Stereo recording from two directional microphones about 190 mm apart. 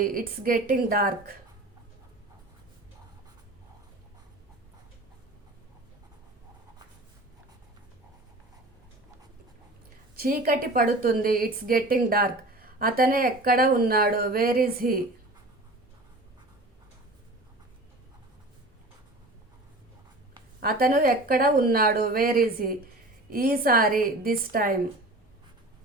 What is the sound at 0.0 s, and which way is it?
A woman's voice, 50° right (ahead or behind).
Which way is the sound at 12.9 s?
50° right (ahead or behind).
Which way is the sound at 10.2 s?
50° right (ahead or behind).